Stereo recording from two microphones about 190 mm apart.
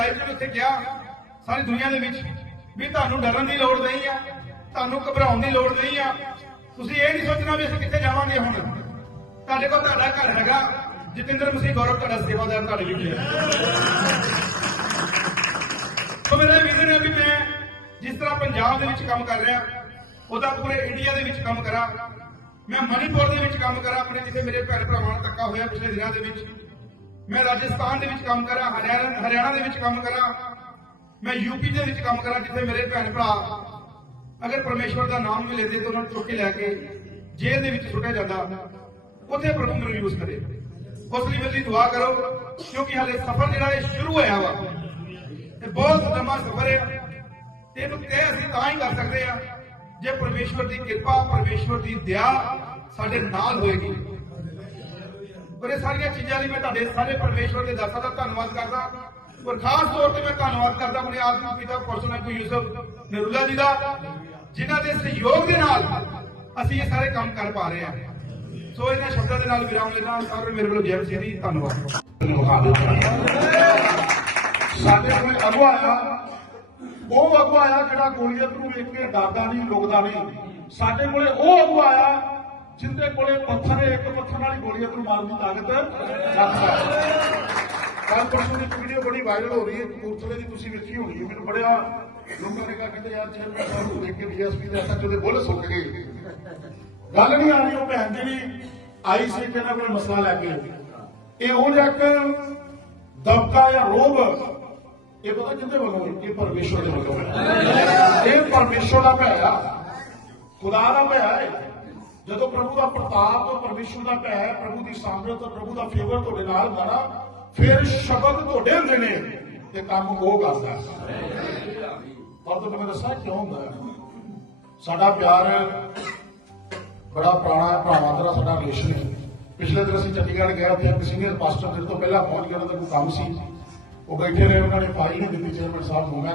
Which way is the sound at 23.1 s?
45° left (ahead or behind).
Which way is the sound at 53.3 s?
Centre (ahead or behind).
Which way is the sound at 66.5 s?
Centre (ahead or behind).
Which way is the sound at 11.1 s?
Centre (ahead or behind).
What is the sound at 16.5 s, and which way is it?
A man's voice, 45° left (ahead or behind).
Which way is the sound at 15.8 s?
45° left (ahead or behind).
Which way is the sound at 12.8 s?
45° left (ahead or behind).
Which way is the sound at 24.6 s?
50° left (ahead or behind).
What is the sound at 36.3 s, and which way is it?
A man's voice, centre (ahead or behind).